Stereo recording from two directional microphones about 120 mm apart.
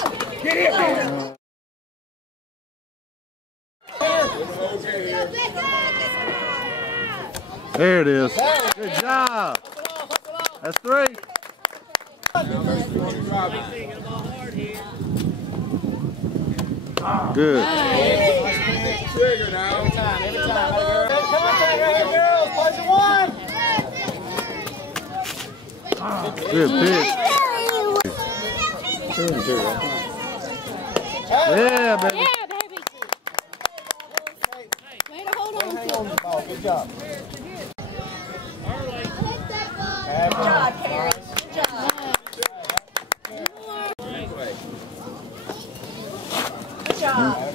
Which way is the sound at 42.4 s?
40° right (ahead or behind).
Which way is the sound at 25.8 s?
20° right (ahead or behind).